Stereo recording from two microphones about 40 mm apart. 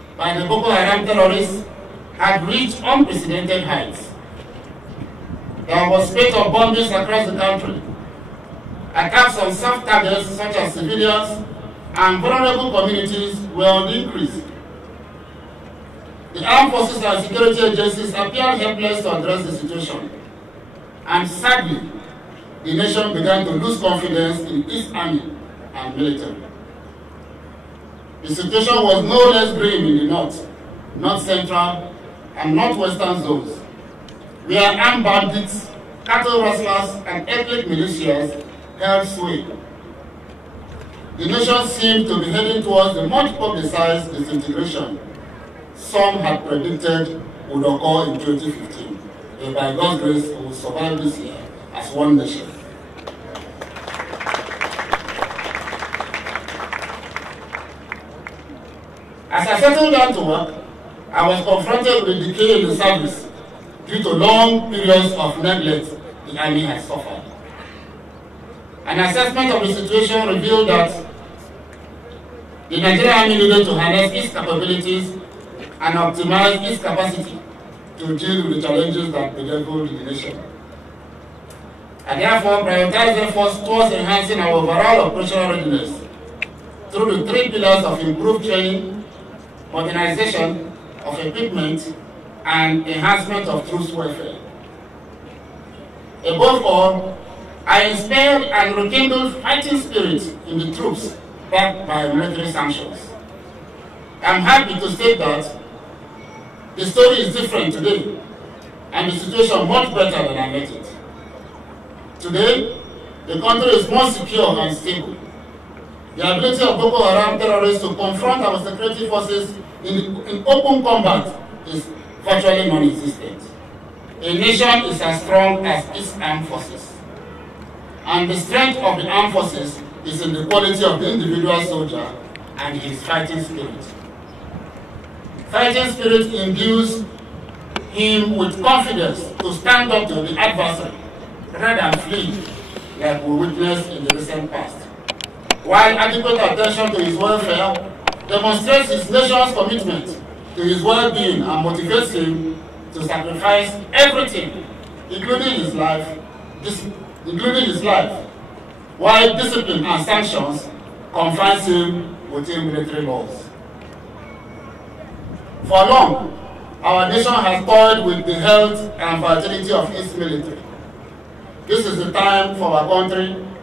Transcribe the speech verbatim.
by the Boko Haram terrorists had reached unprecedented heights. There was spate of bombings across the country. Attacks on soft targets such as civilians and vulnerable communities were on the increase. The armed forces and security agencies appeared helpless to address the situation. And sadly, the nation began to lose confidence in its army and military. The situation was no less grim in the north, north central, and northwestern zones, where armed bandits, cattle rustlers, and ethnic militias held sway. The nation seemed to be heading towards the much publicized disintegration some had predicted would occur in twenty fifteen. And by God's grace, we will survive this year as one nation. As I settled down to work, I was confronted with decay in the service due to long periods of neglect the army had suffered. An assessment of the situation revealed that the Nigerian Army needed to harness its capabilities and optimize its capacity to deal with the challenges that bedeviled the nation. I therefore prioritized efforts towards enhancing our overall operational readiness through the three pillars of improved training, modernization of equipment, and enhancement of troops welfare. Above all, I inspired and rekindled fighting spirit in the troops backed by military sanctions. I'm happy to state that the story is different today, and the situation much better than I met it. Today, the country is more secure and stable. The ability of Boko Haram terrorists to confront our security forces in, in open combat is virtually non-existent. A nation is as strong as its armed forces. And the strength of the armed forces is in the quality of the individual soldier and his fighting spirit. Fighting spirit imbues him with confidence to stand up to the adversary rather than flee, like we witnessed in the recent past. While adequate attention to his welfare demonstrates his nation's commitment to his well-being and motivates him to sacrifice everything, including his life, including his life, while discipline and sanctions confines him within military laws. For long, our nation has toiled with the health and vitality of its military. This is the time for our country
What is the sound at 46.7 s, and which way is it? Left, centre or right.
A man's voice, centre.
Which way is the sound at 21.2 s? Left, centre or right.
Centre.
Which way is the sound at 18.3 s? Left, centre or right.
Centre.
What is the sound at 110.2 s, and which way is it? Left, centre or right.
A man's voice, right.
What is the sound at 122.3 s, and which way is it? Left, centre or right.
A man's voice, right.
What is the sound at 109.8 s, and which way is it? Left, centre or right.
Speech, centre.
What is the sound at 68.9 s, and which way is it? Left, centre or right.
A man's voice, centre.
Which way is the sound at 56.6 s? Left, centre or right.
Right.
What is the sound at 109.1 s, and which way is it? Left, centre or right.
A man's voice, centre.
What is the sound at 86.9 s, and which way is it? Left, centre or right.
A man's voice, centre.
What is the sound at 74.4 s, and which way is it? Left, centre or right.
A man's voice, right.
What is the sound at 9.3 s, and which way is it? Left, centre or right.
A man's voice, centre.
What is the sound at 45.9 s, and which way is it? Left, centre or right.
A man's voice, centre.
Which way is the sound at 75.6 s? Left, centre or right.
Centre.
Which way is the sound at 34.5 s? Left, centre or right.
Right.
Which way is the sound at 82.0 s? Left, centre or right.
Right.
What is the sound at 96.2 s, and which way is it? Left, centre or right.
A man's voice, right.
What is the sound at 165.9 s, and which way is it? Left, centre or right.
A man's voice, right.